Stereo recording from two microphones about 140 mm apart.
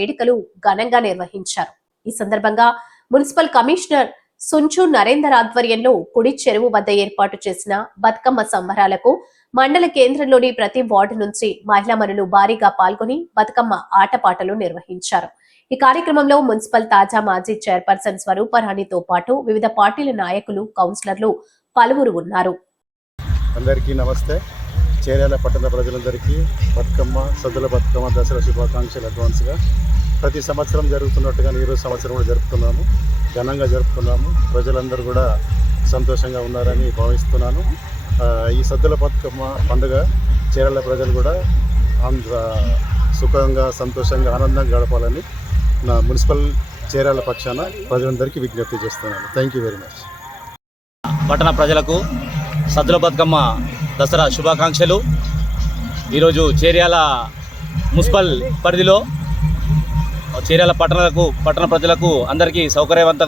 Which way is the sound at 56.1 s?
Centre (ahead or behind).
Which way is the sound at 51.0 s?
Centre (ahead or behind).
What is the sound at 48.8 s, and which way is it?
Speech, 10° right (ahead or behind).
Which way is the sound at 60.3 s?
Centre (ahead or behind).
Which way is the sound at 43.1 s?
10° right (ahead or behind).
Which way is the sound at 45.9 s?
5° right (ahead or behind).